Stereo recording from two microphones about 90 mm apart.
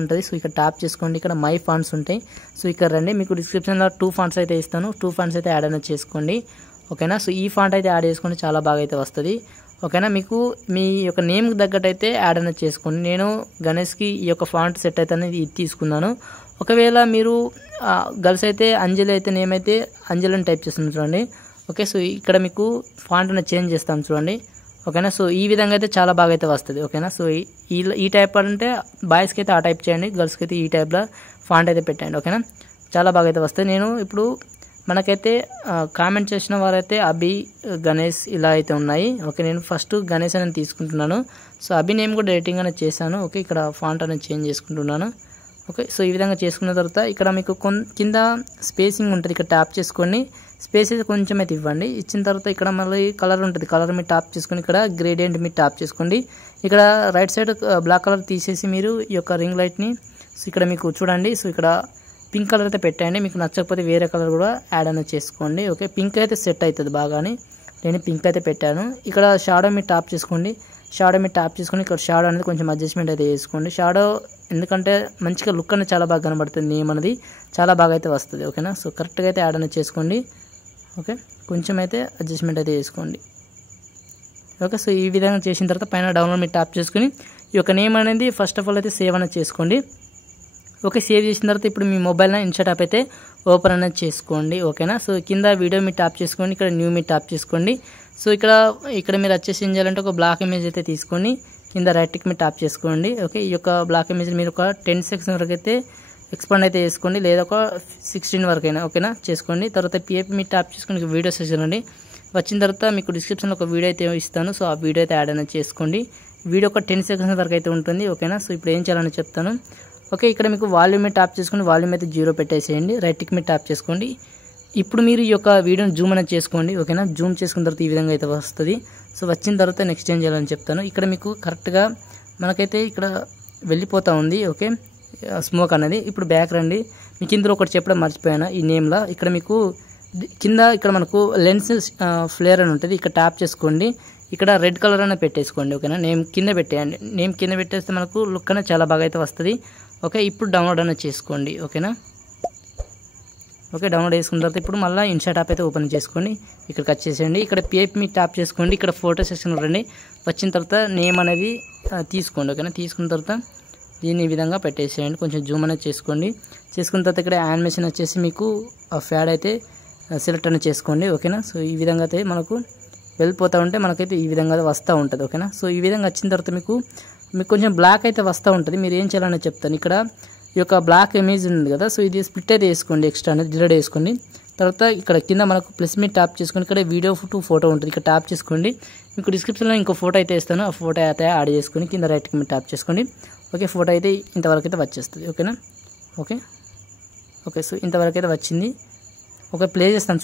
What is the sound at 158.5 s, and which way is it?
Speech, 10° left (ahead or behind).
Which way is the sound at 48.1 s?
45° left (ahead or behind).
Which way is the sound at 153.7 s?
30° left (ahead or behind).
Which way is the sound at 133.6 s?
35° left (ahead or behind).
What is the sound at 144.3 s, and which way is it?
Speech, 20° left (ahead or behind).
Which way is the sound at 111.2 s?
15° left (ahead or behind).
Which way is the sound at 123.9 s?
15° left (ahead or behind).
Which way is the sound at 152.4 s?
Centre (ahead or behind).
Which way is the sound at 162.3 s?
10° left (ahead or behind).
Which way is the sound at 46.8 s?
35° left (ahead or behind).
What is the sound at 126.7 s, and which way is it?
Speech, 30° left (ahead or behind).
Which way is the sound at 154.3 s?
10° left (ahead or behind).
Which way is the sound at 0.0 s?
35° left (ahead or behind).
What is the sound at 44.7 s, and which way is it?
Speech, 15° left (ahead or behind).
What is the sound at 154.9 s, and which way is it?
Speech, 25° left (ahead or behind).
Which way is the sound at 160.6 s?
25° left (ahead or behind).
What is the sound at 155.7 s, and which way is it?
Speech, 30° left (ahead or behind).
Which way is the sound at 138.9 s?
40° left (ahead or behind).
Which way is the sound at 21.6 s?
Centre (ahead or behind).